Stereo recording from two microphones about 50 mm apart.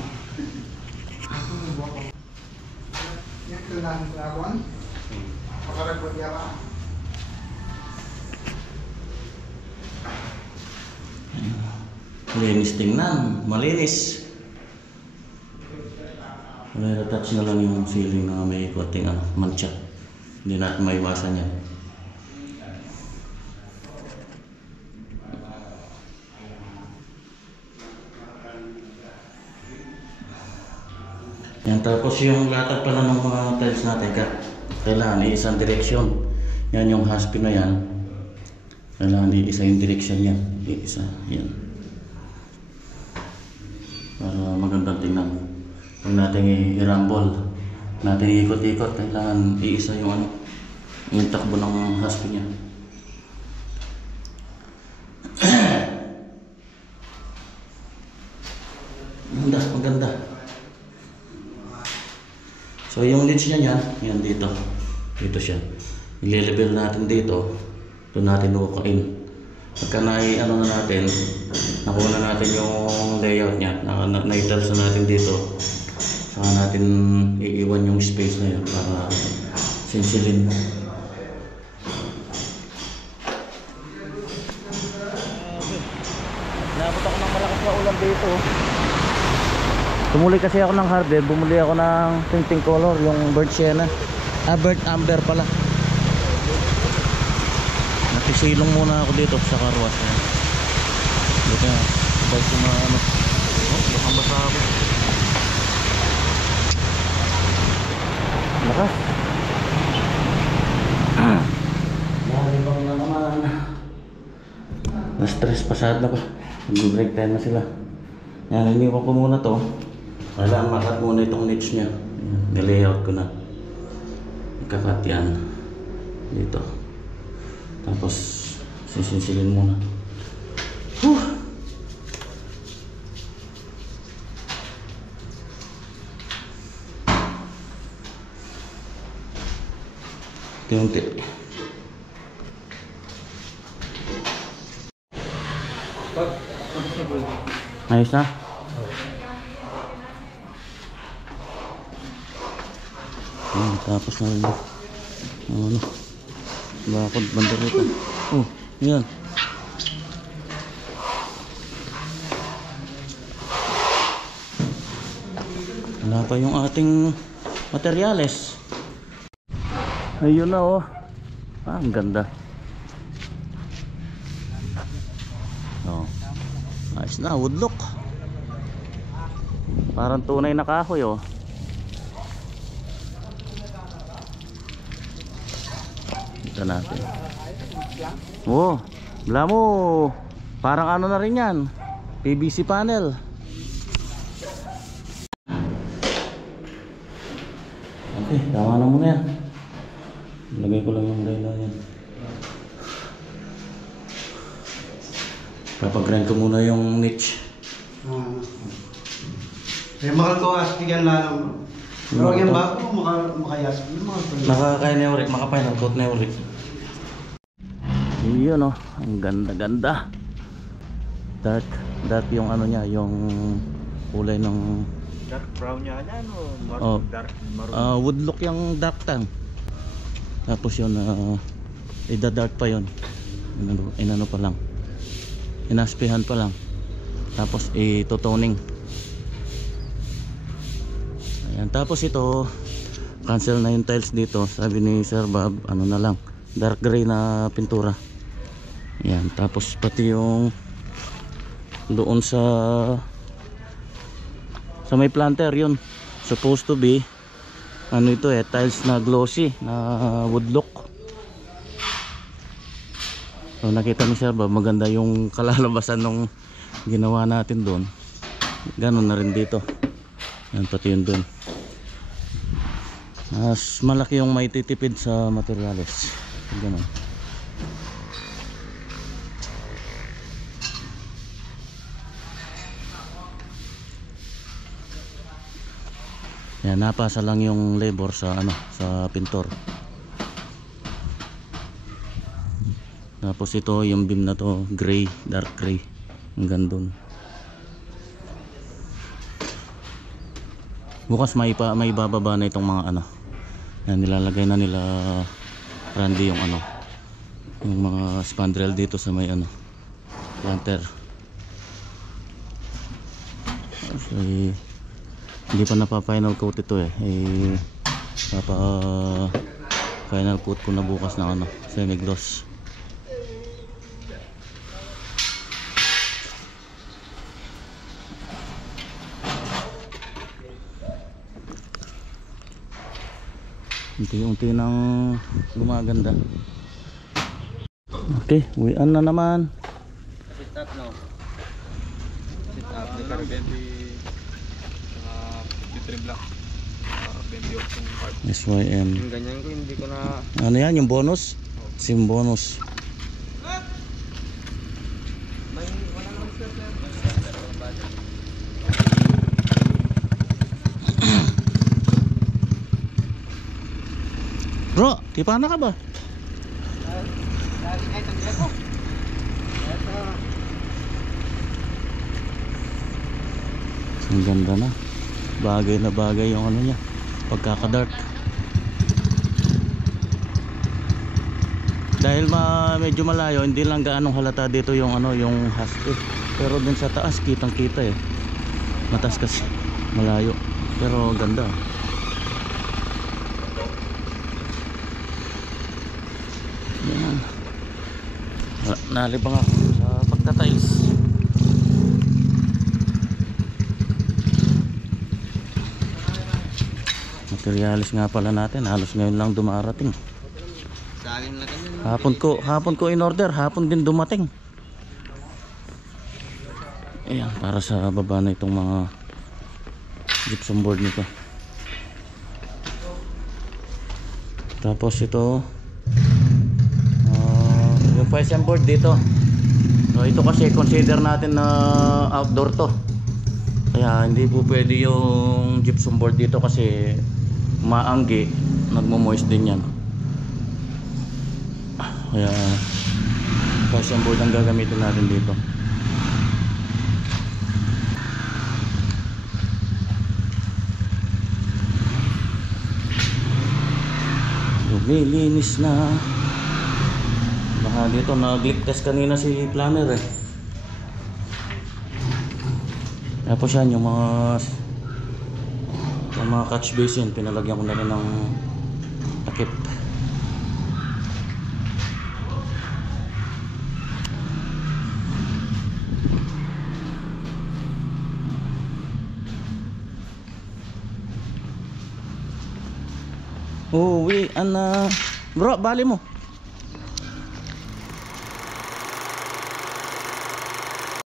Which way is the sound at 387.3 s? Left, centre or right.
Left.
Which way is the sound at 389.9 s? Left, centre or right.
Left.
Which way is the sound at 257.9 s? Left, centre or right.
Centre.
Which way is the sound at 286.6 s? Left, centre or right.
Left.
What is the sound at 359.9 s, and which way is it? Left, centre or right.
Vehicle, left.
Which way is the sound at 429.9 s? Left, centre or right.
Centre.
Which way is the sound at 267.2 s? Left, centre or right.
Left.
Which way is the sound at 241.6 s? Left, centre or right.
Left.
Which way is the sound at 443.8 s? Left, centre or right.
Left.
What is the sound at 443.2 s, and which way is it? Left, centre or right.
Vehicle, left.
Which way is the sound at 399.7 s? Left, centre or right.
Left.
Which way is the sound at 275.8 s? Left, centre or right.
Left.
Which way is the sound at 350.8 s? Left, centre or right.
Left.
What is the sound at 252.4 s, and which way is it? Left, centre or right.
Speech, centre.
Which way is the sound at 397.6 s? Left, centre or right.
Left.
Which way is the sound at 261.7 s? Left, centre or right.
Centre.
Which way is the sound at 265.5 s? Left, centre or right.
Left.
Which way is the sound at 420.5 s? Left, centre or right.
Centre.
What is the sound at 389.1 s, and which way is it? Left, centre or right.
Speech, left.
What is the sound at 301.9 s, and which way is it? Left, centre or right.
Speech, left.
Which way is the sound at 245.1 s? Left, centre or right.
Left.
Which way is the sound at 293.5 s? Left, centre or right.
Left.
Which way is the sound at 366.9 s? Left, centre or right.
Left.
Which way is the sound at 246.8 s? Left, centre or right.
Left.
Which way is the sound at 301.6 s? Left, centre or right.
Left.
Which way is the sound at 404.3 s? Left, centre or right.
Centre.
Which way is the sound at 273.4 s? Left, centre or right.
Left.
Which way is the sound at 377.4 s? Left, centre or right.
Left.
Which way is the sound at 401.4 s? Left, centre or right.
Left.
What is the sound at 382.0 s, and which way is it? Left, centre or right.
Speech, left.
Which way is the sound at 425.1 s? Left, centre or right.
Centre.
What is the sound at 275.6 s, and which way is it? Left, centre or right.
Speech, centre.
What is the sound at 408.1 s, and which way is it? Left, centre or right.
Speech, left.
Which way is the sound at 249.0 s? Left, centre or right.
Left.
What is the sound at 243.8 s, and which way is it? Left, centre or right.
Speech, left.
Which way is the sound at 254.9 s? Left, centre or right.
Left.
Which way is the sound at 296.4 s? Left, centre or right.
Left.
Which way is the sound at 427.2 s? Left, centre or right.
Left.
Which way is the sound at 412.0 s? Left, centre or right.
Centre.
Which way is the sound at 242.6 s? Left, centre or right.
Left.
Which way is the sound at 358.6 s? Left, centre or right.
Left.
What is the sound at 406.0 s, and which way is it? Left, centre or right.
Clip-clop, centre.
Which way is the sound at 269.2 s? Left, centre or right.
Left.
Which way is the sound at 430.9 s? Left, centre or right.
Centre.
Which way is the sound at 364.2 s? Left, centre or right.
Left.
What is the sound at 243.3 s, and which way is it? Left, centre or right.
Speech, left.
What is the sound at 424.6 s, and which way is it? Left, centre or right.
Speech, centre.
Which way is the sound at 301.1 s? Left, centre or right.
Left.